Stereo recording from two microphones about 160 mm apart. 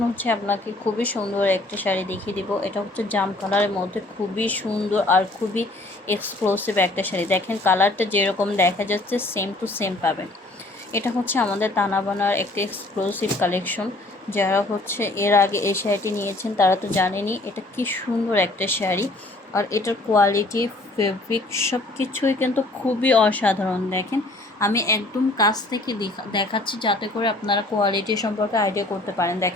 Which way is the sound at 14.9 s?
15° left (ahead or behind).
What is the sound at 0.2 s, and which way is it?
Speech, 10° left (ahead or behind).